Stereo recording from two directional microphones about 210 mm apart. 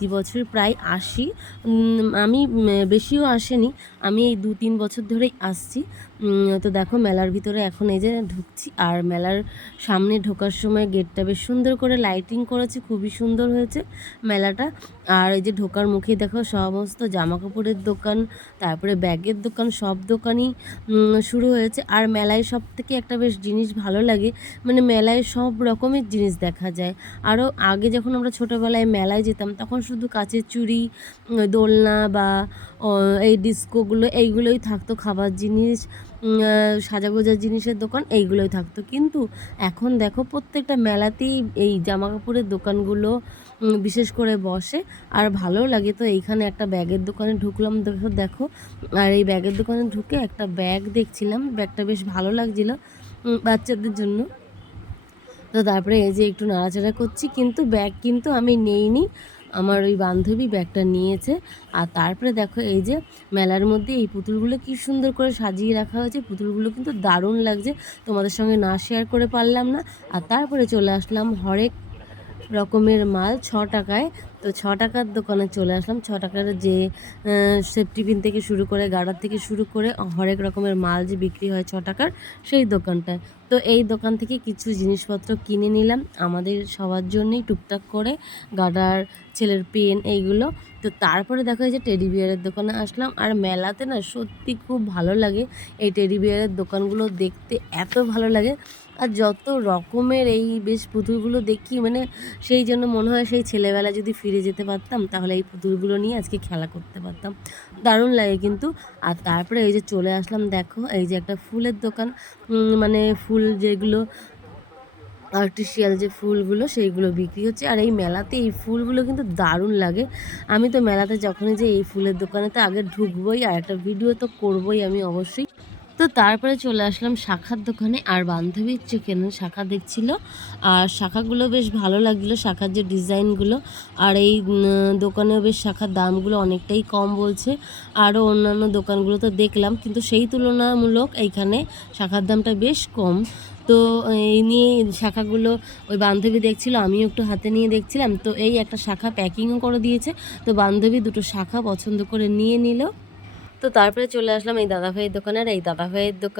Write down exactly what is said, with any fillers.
বছর প্রায় আসি, আমি বেশিও আসেনি, আমি এই দু তিন বছর ধরেই আসছি। তো দেখো মেলার ভিতরে এখন এই যে ঢুকছি, আর মেলার সামনে ঢোকার সময় গেটটা বেশ সুন্দর করে লাইটিং করেছে, খুবই সুন্দর হয়েছে মেলাটা। আর এই যে ঢোকার মুখে দেখো সমস্ত জামা কাপড়ের দোকান, তারপরে ব্যাগের দোকান, সব দোকানই শুরু হয়েছে। আর মেলায় সব থেকে একটা বেশ জিনিস ভালো লাগে, মানে মেলায় সব রকমের জিনিস দেখা যায়। আরও আগে যখন আমরা ছোটোবেলায় মেলায় যেতাম তখন শুধু কাচের চুড়ি, দোলনা বা এই ডিস্কোগুলো এইগুলোই থাকতো, খাবার জিনিস, সাজাগোজার জিনিসের দোকান এইগুলোই থাকতো। কিন্তু এখন দেখো প্রত্যেকটা মেলাতেই এই জামা কাপড়ের দোকানগুলো বিশেষ করে বসে, আর ভালোও লাগে। তো এইখানে একটা ব্যাগের দোকানে ঢুকলাম, দেখো দেখো আর এই ব্যাগের দোকানে ঢুকে একটা ব্যাগ দেখছিলাম, ব্যাগটা বেশ ভালো লাগছিলো বাচ্চাদের জন্য। তো তারপরে এই যে একটু নাড়াচাড়া করছি, কিন্তু ব্যাগ কিন্তু আমি নেইনি, আমার ওই বান্ধবী ব্যাগটা নিয়েছে। আর তারপরে দেখো এই যে মেলার মধ্যে এই পুতুলগুলো কি সুন্দর করে সাজিয়ে রাখা হয়েছে, পুতুলগুলো কিন্তু দারুণ লাগছে, তোমাদের সঙ্গে না শেয়ার করে পারলাম না। আর তারপরে চলে আসলাম হরেক রকমের মাল ছ টাকায়, তো ছ টাকার দোকানে চলে আসলাম। ছ টাকার যে সেফটি পিন থেকে শুরু করে গার্ডার থেকে শুরু করে হরেক রকমের মাল যে বিক্রি হয় ছ টাকার, সেই দোকানটায়। তো এই দোকান থেকে কিছু জিনিসপত্র কিনে নিলাম আমাদের সবার জন্যই, টুকটাক করে গার্ডার, ছেলের পেন এইগুলো। তো তারপরে দেখো এই যে টেডি বিয়ারের দোকানে আসলাম। আর মেলাতে না সত্যি খুব ভালো লাগে এই টেডি বিয়ারের দোকানগুলো দেখতে, এত ভালো লাগে। আর যত রকমের এই বেশ পুতুলগুলো দেখি, মানে সেই জন্য মনে হয় সেই ছেলেবেলা যদি ফিরে যেতে পারতাম তাহলে এই পুতুলগুলো নিয়ে আজকে খেলা করতে পারতাম, দারুণ লাগে কিন্তু। আর তারপরে এই যে চলে আসলাম, দেখো এই যে একটা ফুলের দোকান, মানে ফুল যেগুলো আর্টিফিশিয়াল যে ফুলগুলো সেইগুলো বিক্রি হচ্ছে। আর এই মেলাতে এই ফুলগুলো কিন্তু দারুণ লাগে। আমি তো মেলাতে যখনই যে এই ফুলের দোকানেতে আগে ঢুকবোই আর একটা ভিডিও তো করবোই আমি অবশ্যই। তো তারপরে চলে আসলাম শাখার দোকানে, আর বান্ধবীর চেকেন শাখা দেখছিল, আর শাখাগুলো বেশ ভালো লাগছিলো, শাখার যে ডিজাইনগুলো। আর এই দোকানেও বেশ শাখার দামগুলো অনেকটাই কম বলছে, আরও অন্যান্য দোকানগুলো তো দেখলাম, কিন্তু সেই তুলনামূলক এইখানে শাখার দামটা বেশ কম। তো এই নিয়ে শাখাগুলো ওই বান্ধবী দেখছিল, আমিও একটু হাতে নিয়ে দেখছিলাম। তো এই একটা শাখা প্যাকিংও করে দিয়েছে, তো বান্ধবী দুটো শাখা পছন্দ করে নিয়ে নিল। তো তারপরে চলে আসলাম এই দাদাভাইয়ের দোকানে, আর এই দাদাভাইয়ের দোকান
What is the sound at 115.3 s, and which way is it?
A woman's voice, 10° left (ahead or behind).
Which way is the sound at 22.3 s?
10° left (ahead or behind).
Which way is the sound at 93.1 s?
40° left (ahead or behind).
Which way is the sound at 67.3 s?
15° left (ahead or behind).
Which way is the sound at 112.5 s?
10° left (ahead or behind).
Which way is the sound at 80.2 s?
15° left (ahead or behind).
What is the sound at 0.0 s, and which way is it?
Speech, 10° left (ahead or behind).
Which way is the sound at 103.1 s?
15° left (ahead or behind).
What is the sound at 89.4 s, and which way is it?
Speech, 15° left (ahead or behind).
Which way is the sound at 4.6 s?
10° left (ahead or behind).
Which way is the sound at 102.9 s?
30° left (ahead or behind).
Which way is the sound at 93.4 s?
15° left (ahead or behind).